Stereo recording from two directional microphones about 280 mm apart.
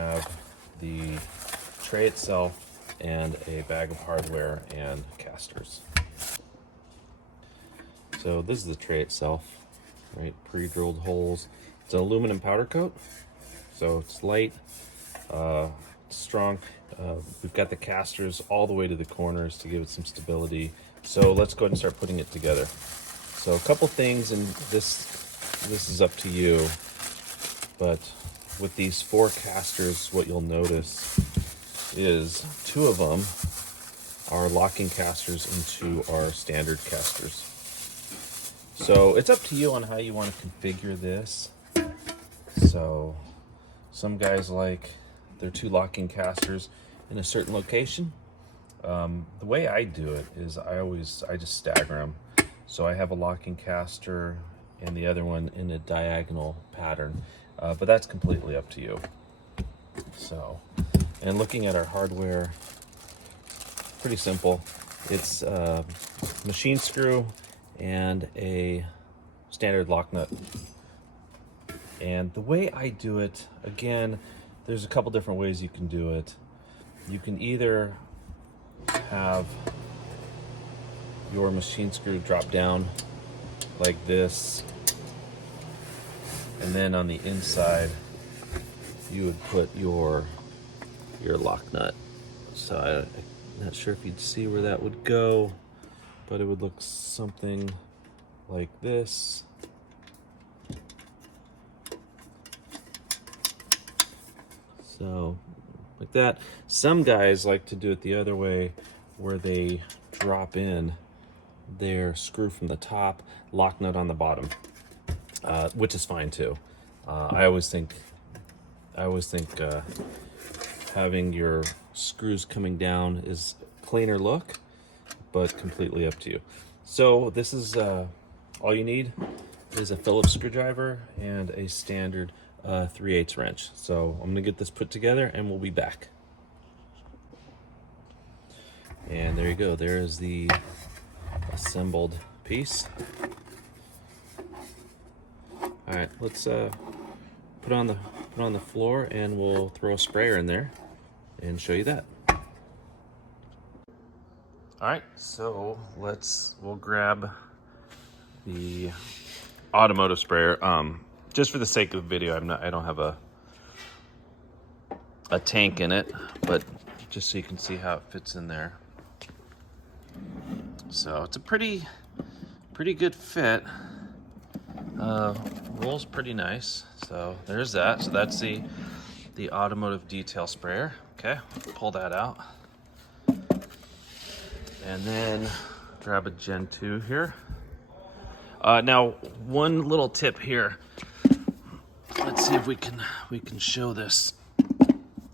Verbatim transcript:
have the tray itself and a bag of hardware and casters. So this is the tray itself, right? Pre-drilled holes. It's an aluminum powder coat, so it's light, uh, strong. Uh, we've got the casters all the way to the corners to give it some stability. So let's go ahead and start putting it together. So a couple things, and this this is up to you, but with these four casters, what you'll notice is two of them are locking casters into our standard casters. So it's up to you on how you want to configure this. So some guys like their two locking casters in a certain location. Um, the way I do it is I always, I just stagger them. So I have a locking caster and the other one in a diagonal pattern, uh, but that's completely up to you. So, and looking at our hardware, pretty simple. It's a machine screw and a standard lock nut. And the way I do it, again, there's a couple different ways you can do it. You can either have your machine screw drop down like this, and then on the inside you would put your your lock nut. So I, I'm not sure if you'd see where that would go, but it would look something like this. So like that. Some guys like to do it the other way, where they drop in their screw from the top, lock nut on the bottom, uh, which is fine too. Uh, I always think, I always think uh, having your screws coming down is a cleaner look, but completely up to you. So this is uh, all you need is a Phillips screwdriver and a standard uh, three eighths wrench. So I'm gonna get this put together and we'll be back. And there you go, there is the assembled piece. All right, let's uh, put on the put on the floor, and we'll throw a sprayer in there and show you that. All right, so let's we'll grab the automotive sprayer. Um, just for the sake of the video, I'm not I don't have a a tank in it, but just so you can see how it fits in there. So it's a pretty, pretty good fit. Uh, rolls pretty nice. So there's that. So that's the the automotive detail sprayer. Okay, pull that out, and then grab a Gen two here. Uh, now, one little tip here. Let's see if we can we can show this.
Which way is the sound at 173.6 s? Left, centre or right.
Centre.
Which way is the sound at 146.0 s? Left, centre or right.
Right.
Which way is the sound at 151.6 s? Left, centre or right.
Right.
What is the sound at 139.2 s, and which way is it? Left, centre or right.
Speech, right.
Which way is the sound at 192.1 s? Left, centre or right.
Centre.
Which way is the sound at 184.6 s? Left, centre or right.
Centre.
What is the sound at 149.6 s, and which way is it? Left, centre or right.
Speech, right.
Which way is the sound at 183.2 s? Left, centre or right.
Centre.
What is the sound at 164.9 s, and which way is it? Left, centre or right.
Speech, centre.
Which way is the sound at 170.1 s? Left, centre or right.
Centre.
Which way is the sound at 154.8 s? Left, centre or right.
Centre.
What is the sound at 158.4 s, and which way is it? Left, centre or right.
Speech, centre.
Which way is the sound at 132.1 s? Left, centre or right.
Right.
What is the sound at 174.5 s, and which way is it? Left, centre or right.
Speech, centre.